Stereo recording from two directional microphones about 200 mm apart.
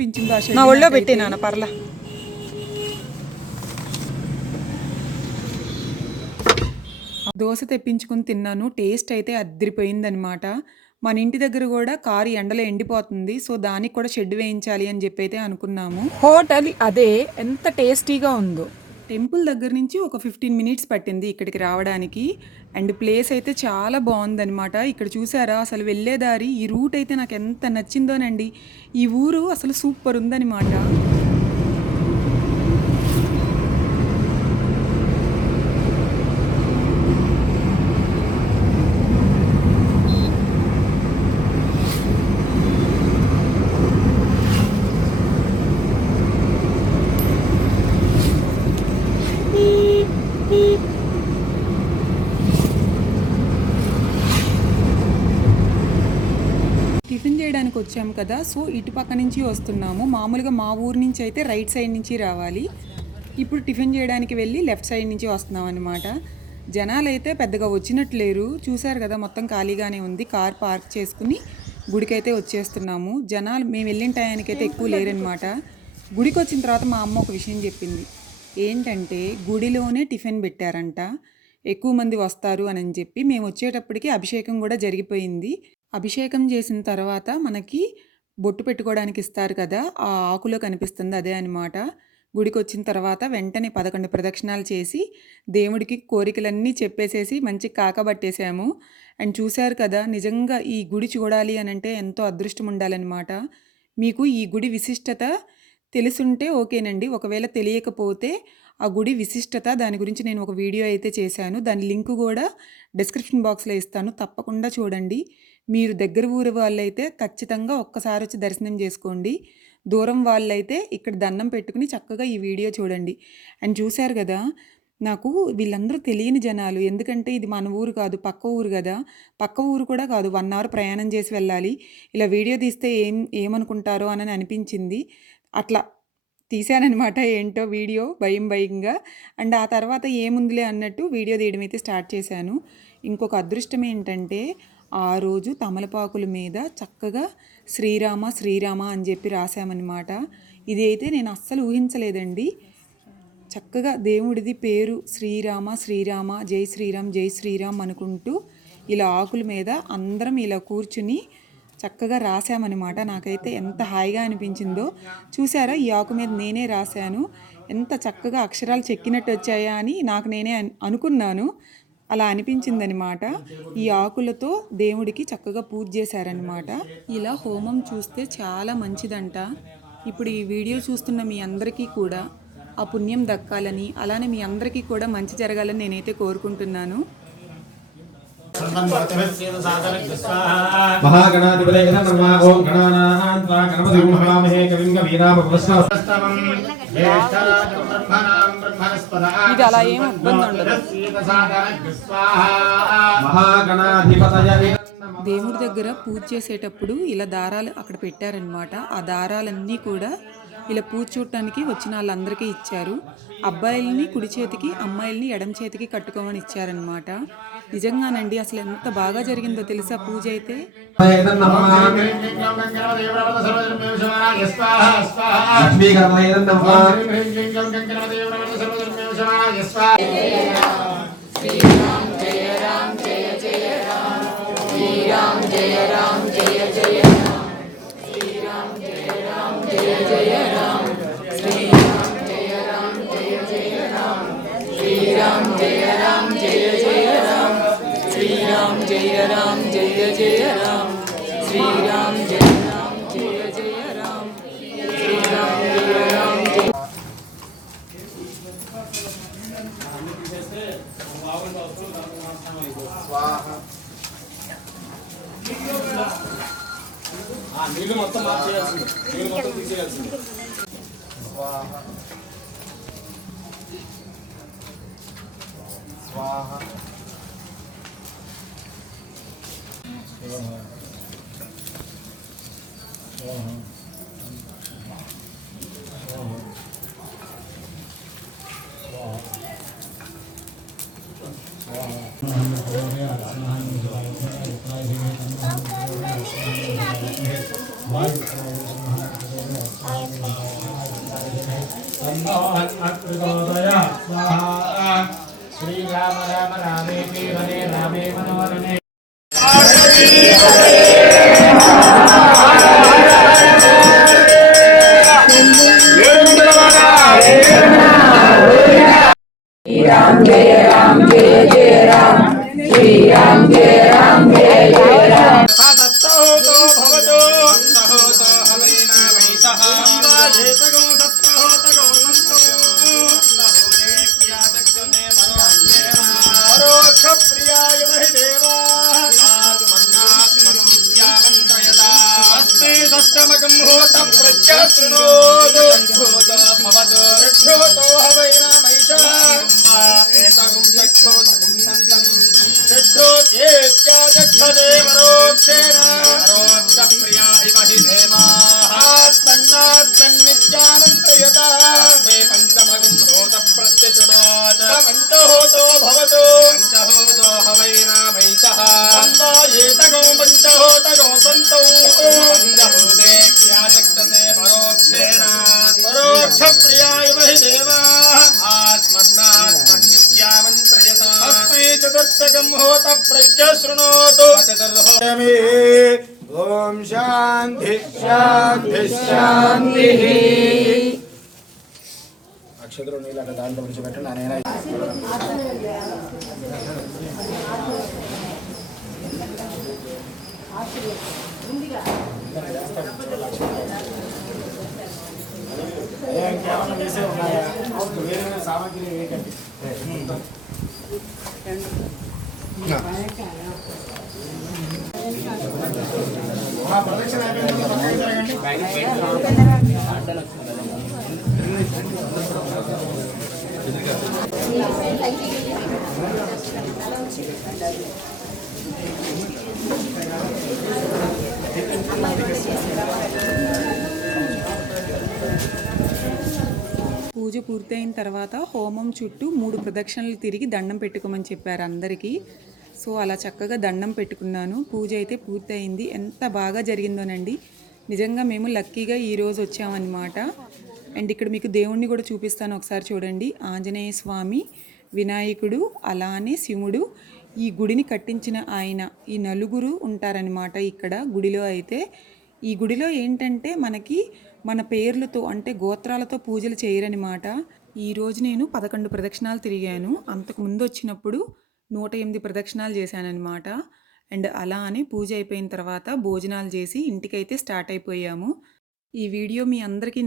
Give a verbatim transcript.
నా ఒళ్ళో పెట్టి నాన్న పర్లా. దోశ తెప్పించుకుని తిన్నాను. టేస్ట్ అయితే అద్దరిపోయిందనమాట. మన ఇంటి దగ్గర కూడా కారు ఎండలో ఎండిపోతుంది. సో దానికి కూడా షెడ్ వేయించాలి అని చెప్పి అయితే అనుకున్నాము. హోటల్ అదే ఎంత టేస్టీగా ఉందో. టెంపుల్ దగ్గర నుంచి ఒక ఫిఫ్టీన్ మినిట్స్ పట్టింది ఇక్కడికి రావడానికి. అండ్ ప్లేస్ అయితే చాలా బాగుందనమాట. ఇక్కడ చూసారా అసలు వెళ్ళేదారి, ఈ రూట్ అయితే నాకు ఎంత నచ్చిందోనండి. ఈ ఊరు అసలు సూపర్ ఉందనమాట. టిఫిన్ చేయడానికి వచ్చాము కదా, సో ఇటు పక్క నుంచి వస్తున్నాము. మామూలుగా మా ఊరు నుంచి అయితే రైట్ సైడ్ నుంచి రావాలి. ఇప్పుడు టిఫిన్ చేయడానికి వెళ్ళి లెఫ్ట్ సైడ్ నుంచి వస్తున్నాం అనమాట. జనాలు అయితే పెద్దగా వచ్చినట్లేరు, చూసారు కదా మొత్తం ఖాళీగానే ఉంది. కార్ పార్క్ చేసుకుని గుడికైతే వచ్చేస్తున్నాము. జనాలు మేము వెళ్ళిన టయానికైతే ఎక్కువ లేరనమాట. గుడికి వచ్చిన తర్వాత మా అమ్మ ఒక విషయం చెప్పింది. ఏంటంటే గుడిలోనే టిఫిన్ పెట్టారంట, ఎక్కువ మంది వస్తారు అని చెప్పి. మేము వచ్చేటప్పటికి అభిషేకం కూడా జరిగిపోయింది. అభిషేకం చేసిన తర్వాత మనకి బొట్టు పెట్టుకోవడానికి ఇస్తారు కదా, ఆ ఆకులో కనిపిస్తుంది అదే అనమాట. గుడికి వచ్చిన తర్వాత వెంటనే పదకొండు ప్రదక్షిణాలు చేసి దేవుడికి కోరికలన్నీ చెప్పేసేసి మంచి కాకబట్టేసాము. అండ్ చూశారు కదా, నిజంగా ఈ గుడి చూడాలి అని అంటే ఎంతో అదృష్టం ఉండాలన్నమాట. మీకు ఈ గుడి విశిష్టత తెలుసుంటే ఓకేనండి. ఒకవేళ తెలియకపోతే ఆ గుడి విశిష్టత దాని గురించి నేను ఒక వీడియో అయితే చేశాను. దాని లింక్ కూడా డిస్క్రిప్షన్ బాక్స్లో ఇస్తాను, తప్పకుండా చూడండి. మీరు దగ్గర ఊరి వాళ్ళైతే ఖచ్చితంగా ఒక్కసారి వచ్చి దర్శనం చేసుకోండి. దూరం వాళ్ళైతే ఇక్కడ దండం పెట్టుకుని చక్కగా ఈ వీడియో చూడండి. అండ్ చూశారు కదా, నాకు వీళ్ళందరూ తెలియని జనాలు. ఎందుకంటే ఇది మన ఊరు కాదు, పక్క ఊరు కదా. పక్క ఊరు కూడా కాదు, వన్ అవర్ ప్రయాణం చేసి వెళ్ళాలి. ఇలా వీడియో తీస్తే ఏం ఏమనుకుంటారో అని అనిపించింది. అట్లా తీశానమాట ఏంటో వీడియో భయం భయంగా. అండ్ ఆ తర్వాత ఏముందిలే అన్నట్టు వీడియో తీయడం అయితే స్టార్ట్ చేశాను. ఇంకొక అదృష్టం ఏంటంటే ఆ రోజు తమలపాకుల మీద చక్కగా శ్రీరామ శ్రీరామ అని చెప్పి రాశామన్నమాట. ఇది అయితే నేను అస్సలు ఊహించలేదండి. చక్కగా దేవుడిది పేరు శ్రీరామ శ్రీరామ జై శ్రీరామ్ జై శ్రీరామ్ అనుకుంటూ ఇలా ఆకుల మీద అందరం ఇలా కూర్చుని చక్కగా రాసామన్నమాట. నాకైతే ఎంత హాయిగా అనిపించిందో చూసారా. ఈ ఆకు మీద నేనే రాశాను. ఎంత చక్కగా అక్షరాలు చెక్కినట్టు వచ్చాయా అని నాకు నేనే అనుకున్నాను. అలా అనిపించిందనమాట. ఈ ఆకులతో దేవుడికి చక్కగా పూజ చేశారనమాట. ఇలా హోమం చూస్తే చాలా మంచిదంట. ఇప్పుడు ఈ వీడియో చూస్తున్న మీ అందరికీ కూడా ఆ పుణ్యం దక్కాలని, అలానే మీ అందరికీ కూడా మంచి జరగాలని నేనైతే కోరుకుంటున్నాను. మహాగణాధిపతయ నమః. ఓం గణానాం త్వా గణపతిం హవామహే కవిం కవీనాముపస్తమం జ్యేష్ఠరాజం బ్రహ్మణాం బ్రహ్మణస్పదః. ఇది అలా ఏం ఇబ్బంది ఉండదు. మహాగణాధిపతయ దేవుడి దగ్గర పూజ చేసేటప్పుడు ఇలా దారాలు అక్కడ పెట్టారనమాట. ఆ దారాలన్నీ కూడా ఇలా పూజ చూడటానికి వచ్చిన వాళ్ళందరికీ ఇచ్చారు. అబ్బాయిల్ని కుడి చేతికి, అమ్మాయిల్ని ఎడం చేతికి కట్టుకోమని ఇచ్చారనమాట. నిజంగానండి అసలు ఎంత బాగా జరిగిందో తెలుసా పూజ అయితే. శ్రీరామ్ జయ రామ్ జయ జయ రామ్ శ్రీరామ్ జయ రామ్ జయ జయ రామ్ శ్రీరామ్ జయ రామ్ జయ. నీళ్ళు మొత్తం మార్చేయాల్సింది, నీళ్ళు మొత్తం తీసేయాల్సింది. స్వాహ స్వాహ श्री राम राम रामे वने रामे मनोरमे राम जय राम जय जय राम श्री राम जय राम जय जय राम तत्तो भवतो तहोतो हवेना वैसः जेतगो तत्तो तगो नंतो तहोते क्यादक्तने मनोज्ञे परोक्ष प्रियाय महि देवा आत्मन्नात्मन्यावन्तयदा अस्मे सष्टमकं होत प्रत्यशृणोतु तत्तो भवतो रक्षोतो हवेना वैसः एतगुं चक्षोतगुं सन्तं चक्षोत्येत्यादक्षते मनोक्षेण परोक्ष प्रियाय महि देवा आत्मन्नात्मन्नित्यानन्तयता मे पञ्चमगुं होत प्रत्यशृणोत् पञ्चहोतो भवतो पञ्चहोतो हवैना वैसः एतगो पञ्चहोतगो सन्तौ पञ्चहोते क्यादक्षते परोक्षेण परोक्ष प्रियाय महि देवा आत्मन्नात्मन्नित्यामन्त्रयता अस्मै चतुर्थकं होत प्रत्यशृणोतु ओम शांति शांति शांति अक्षतरो नीला का दांत विडिచి పెట్టండి నాయనా ఇంకేమన్నా వేసే ఉన్నాయా వేరే సామాగ్రి వేకండి ప్రదక్షిణ పూజ పూర్తయిన తర్వాత హోమం చుట్టూ మూడు ప్రదక్షిణలు తిరిగి దండం పెట్టుకోమని చెప్పారు అందరికీ. సో అలా చక్కగా దండం పెట్టుకున్నాను. పూజ అయితే పూర్తయింది. ఎంత బాగా జరిగిందోనండి. నిజంగా మేము లక్కీగా ఈరోజు వచ్చామన్నమాట. అండ్ ఇక్కడ మీకు దేవుణ్ణి కూడా చూపిస్తాను, ఒకసారి చూడండి. ఆంజనేయ స్వామి, వినాయకుడు, అలానే శివుడు. ఈ గుడిని కట్టించిన ఆయన, ఈ నలుగురు ఉంటారనమాట ఇక్కడ గుడిలో. అయితే ఈ గుడిలో ఏంటంటే మనకి మన పేర్లతో అంటే గోత్రాలతో పూజలు చేయరనమాట. ఈరోజు నేను పదకొండు ప్రదక్షిణాలు తిరిగాను. అంతకు ముందు వచ్చినప్పుడు నూట ఎనిమిది ప్రదక్షిణాలు చేశానన్నమాట. అండ్ అలా అని పూజ అయిపోయిన తర్వాత భోజనాలు చేసి ఇంటికైతే స్టార్ట్ అయిపోయాము. ఈ వీడియో మీ అందరికీ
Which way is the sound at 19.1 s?
50° right (ahead or behind).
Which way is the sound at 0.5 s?
5° left (ahead or behind).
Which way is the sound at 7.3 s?
50° right (ahead or behind).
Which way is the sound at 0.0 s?
45° right (ahead or behind).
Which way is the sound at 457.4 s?
45° right (ahead or behind).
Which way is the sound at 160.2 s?
40° right (ahead or behind).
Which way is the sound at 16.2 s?
5° left (ahead or behind).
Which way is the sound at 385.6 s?
5° right (ahead or behind).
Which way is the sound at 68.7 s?
45° right (ahead or behind).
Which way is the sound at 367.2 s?
Centre (ahead or behind).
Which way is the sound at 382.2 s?
Centre (ahead or behind).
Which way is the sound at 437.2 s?
45° right (ahead or behind).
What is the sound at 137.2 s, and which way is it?
Speech, 40° right (ahead or behind).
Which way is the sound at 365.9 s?
Centre (ahead or behind).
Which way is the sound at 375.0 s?
Centre (ahead or behind).